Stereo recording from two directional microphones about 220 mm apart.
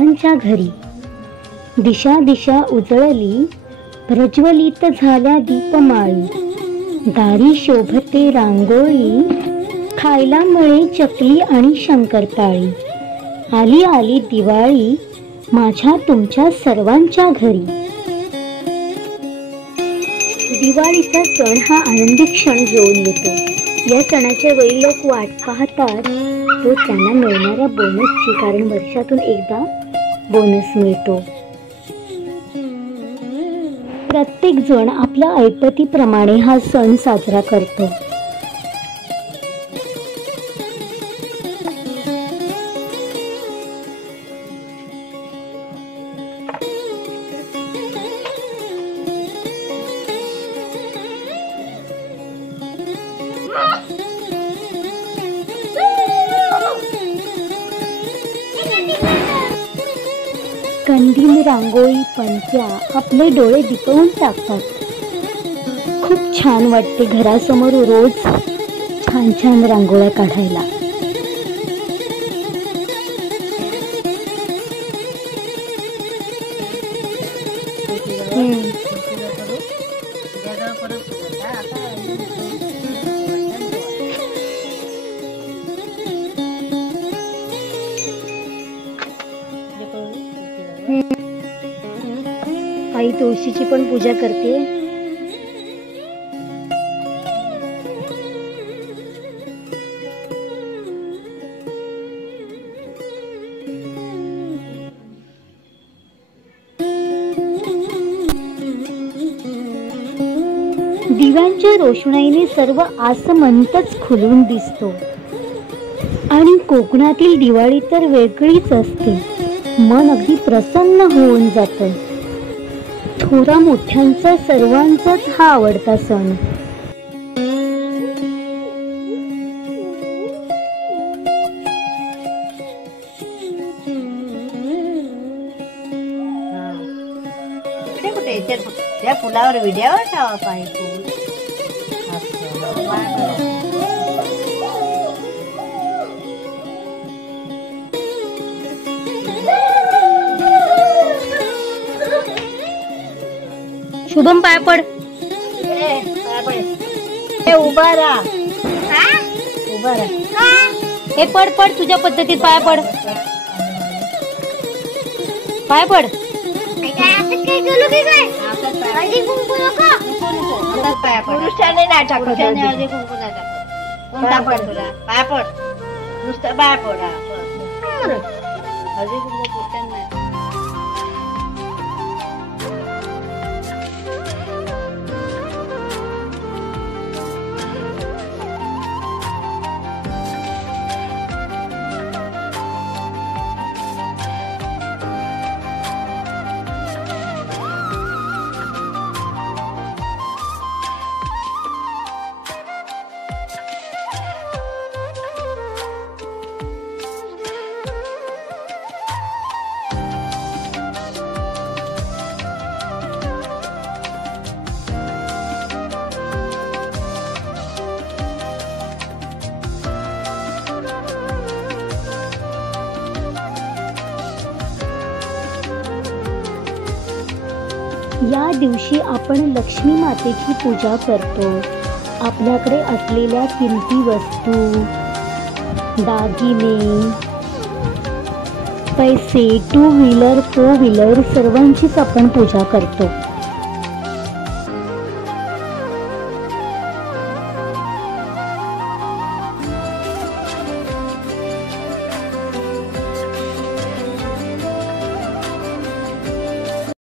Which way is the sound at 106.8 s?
40° right (ahead or behind).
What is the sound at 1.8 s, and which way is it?
Speech, 35° right (ahead or behind).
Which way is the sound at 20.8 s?
15° right (ahead or behind).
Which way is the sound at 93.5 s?
5° right (ahead or behind).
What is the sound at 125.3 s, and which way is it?
Speech, 15° right (ahead or behind).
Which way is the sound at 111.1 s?
20° right (ahead or behind).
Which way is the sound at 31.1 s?
10° right (ahead or behind).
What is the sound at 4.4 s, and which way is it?
Speech, 40° right (ahead or behind).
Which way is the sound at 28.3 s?
15° right (ahead or behind).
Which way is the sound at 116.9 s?
25° right (ahead or behind).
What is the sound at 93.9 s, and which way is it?
Speech, 5° right (ahead or behind).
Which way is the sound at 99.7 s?
45° right (ahead or behind).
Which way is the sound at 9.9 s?
40° right (ahead or behind).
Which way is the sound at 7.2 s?
35° right (ahead or behind).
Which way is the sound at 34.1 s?
25° right (ahead or behind).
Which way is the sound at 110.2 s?
35° right (ahead or behind).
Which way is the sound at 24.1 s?
15° right (ahead or behind).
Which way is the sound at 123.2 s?
25° right (ahead or behind).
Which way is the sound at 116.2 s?
30° right (ahead or behind).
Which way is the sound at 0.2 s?
35° right (ahead or behind).